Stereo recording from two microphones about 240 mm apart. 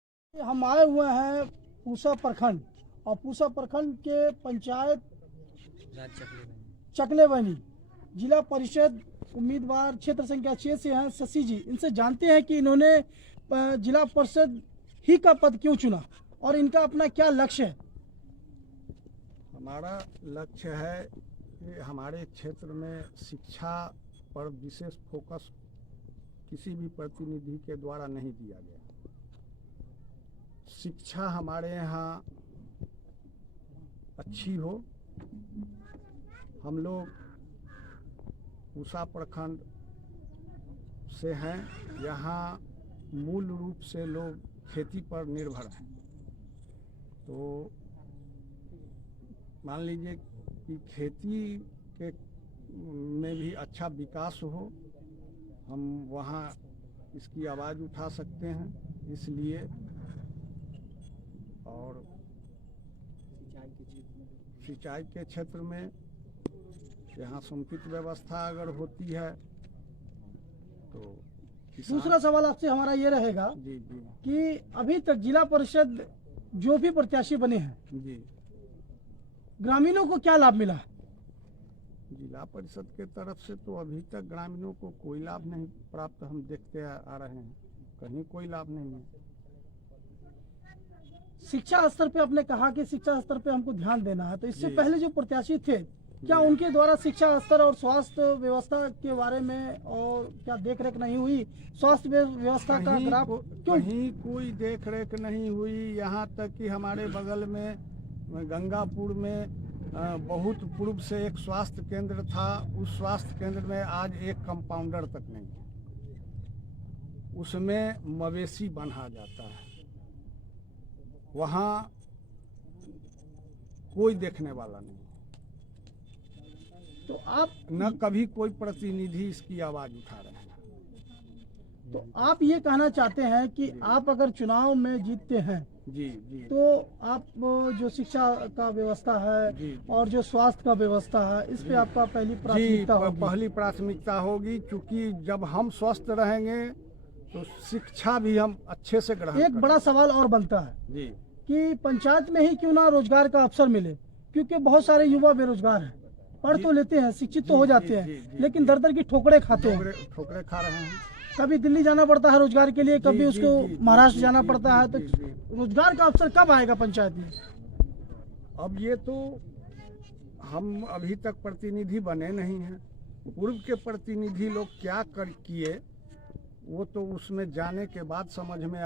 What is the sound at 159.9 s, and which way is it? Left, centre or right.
Speech, right.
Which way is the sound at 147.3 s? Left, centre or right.
Right.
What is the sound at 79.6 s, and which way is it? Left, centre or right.
A man's voice, right.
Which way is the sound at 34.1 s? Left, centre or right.
Centre.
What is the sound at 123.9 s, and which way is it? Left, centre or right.
A man's voice, centre.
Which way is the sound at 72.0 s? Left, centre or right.
Right.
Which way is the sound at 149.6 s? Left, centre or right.
Right.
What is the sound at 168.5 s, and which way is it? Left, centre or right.
A man's voice, centre.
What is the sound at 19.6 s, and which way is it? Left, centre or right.
Speech, centre.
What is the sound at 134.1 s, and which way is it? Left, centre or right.
A man's voice, right.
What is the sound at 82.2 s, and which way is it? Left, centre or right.
A man's voice, centre.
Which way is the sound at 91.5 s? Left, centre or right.
Right.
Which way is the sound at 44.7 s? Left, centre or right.
Centre.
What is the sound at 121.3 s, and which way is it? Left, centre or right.
A man's voice, centre.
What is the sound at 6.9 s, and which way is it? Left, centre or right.
Speech, centre.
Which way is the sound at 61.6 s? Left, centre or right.
Centre.